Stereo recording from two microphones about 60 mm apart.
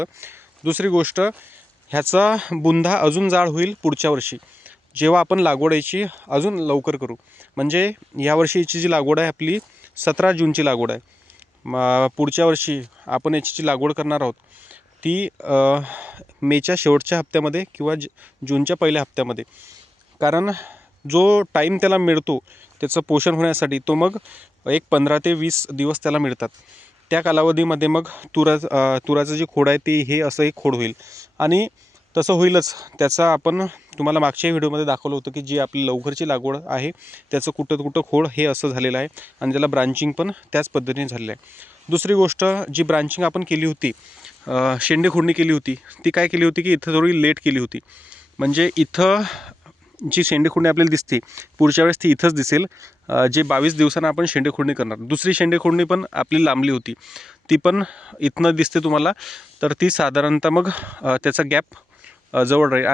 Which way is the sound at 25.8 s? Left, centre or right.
Right.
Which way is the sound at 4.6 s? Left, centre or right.
Right.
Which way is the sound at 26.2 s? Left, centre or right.
Centre.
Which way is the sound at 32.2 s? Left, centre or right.
Right.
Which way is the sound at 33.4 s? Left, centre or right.
Right.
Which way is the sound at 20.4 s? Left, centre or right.
Right.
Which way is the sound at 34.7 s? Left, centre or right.
Right.